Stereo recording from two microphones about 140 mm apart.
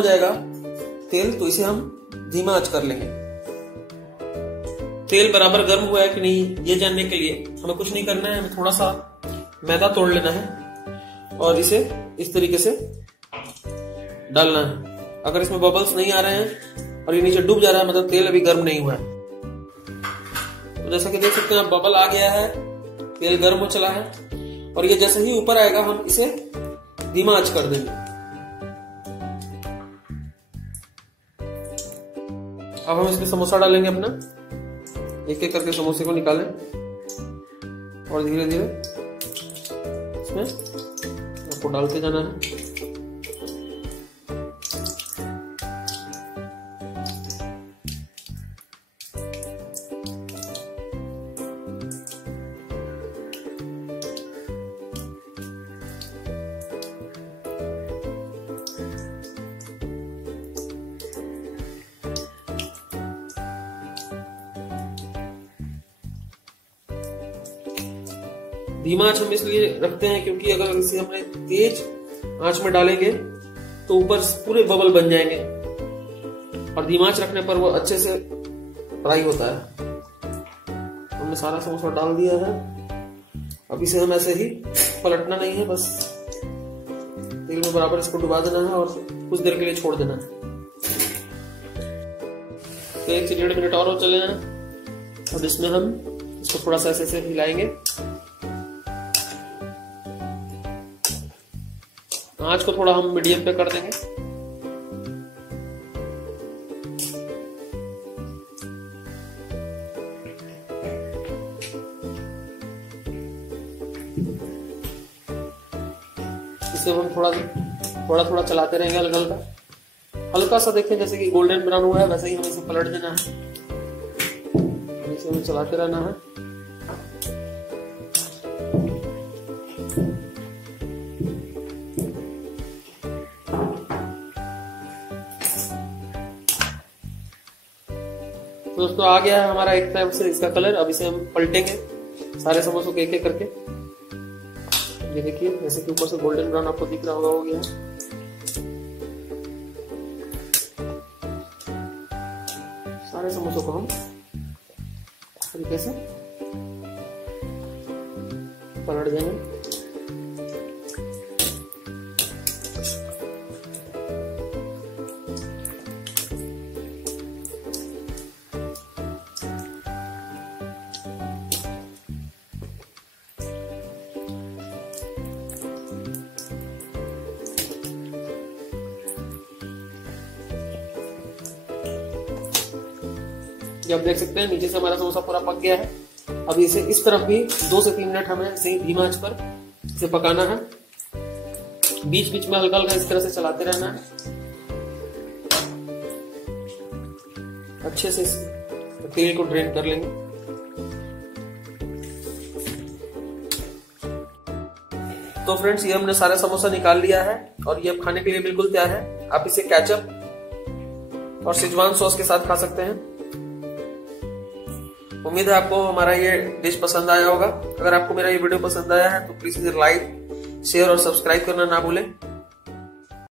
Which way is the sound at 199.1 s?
10° right (ahead or behind).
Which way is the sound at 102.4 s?
20° right (ahead or behind).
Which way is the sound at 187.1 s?
15° right (ahead or behind).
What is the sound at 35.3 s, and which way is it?
A man's voice, centre (ahead or behind).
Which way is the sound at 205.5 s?
Centre (ahead or behind).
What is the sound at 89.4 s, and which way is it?
Speech, 15° right (ahead or behind).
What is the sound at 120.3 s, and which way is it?
Speech, 20° right (ahead or behind).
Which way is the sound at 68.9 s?
10° right (ahead or behind).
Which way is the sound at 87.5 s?
20° right (ahead or behind).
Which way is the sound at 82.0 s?
20° right (ahead or behind).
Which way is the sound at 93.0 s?
25° right (ahead or behind).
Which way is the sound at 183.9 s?
10° right (ahead or behind).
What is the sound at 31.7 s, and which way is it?
Music, centre (ahead or behind).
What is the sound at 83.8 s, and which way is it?
A man's voice, 20° right (ahead or behind).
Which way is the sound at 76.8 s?
10° right (ahead or behind).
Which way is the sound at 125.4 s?
10° right (ahead or behind).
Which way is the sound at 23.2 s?
25° right (ahead or behind).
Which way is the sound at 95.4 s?
25° right (ahead or behind).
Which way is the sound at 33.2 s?
15° right (ahead or behind).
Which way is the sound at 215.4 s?
Centre (ahead or behind).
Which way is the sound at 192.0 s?
10° right (ahead or behind).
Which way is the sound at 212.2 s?
Centre (ahead or behind).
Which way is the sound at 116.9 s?
15° right (ahead or behind).